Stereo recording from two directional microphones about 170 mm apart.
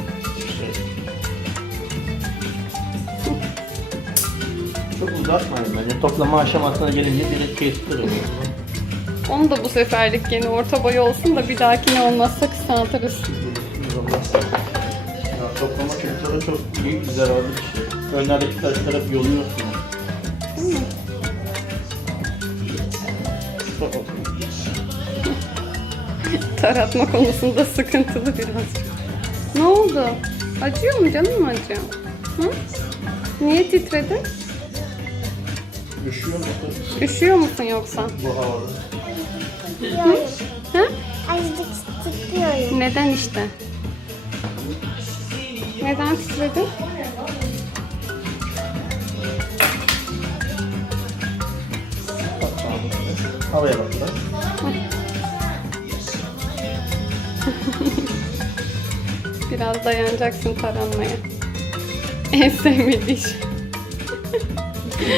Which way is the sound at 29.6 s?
10° right (ahead or behind).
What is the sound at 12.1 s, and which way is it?
Speech, 20° right (ahead or behind).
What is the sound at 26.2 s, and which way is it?
Speech, 10° right (ahead or behind).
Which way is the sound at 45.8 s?
Centre (ahead or behind).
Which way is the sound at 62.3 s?
Centre (ahead or behind).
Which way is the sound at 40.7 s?
10° right (ahead or behind).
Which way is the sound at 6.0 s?
20° right (ahead or behind).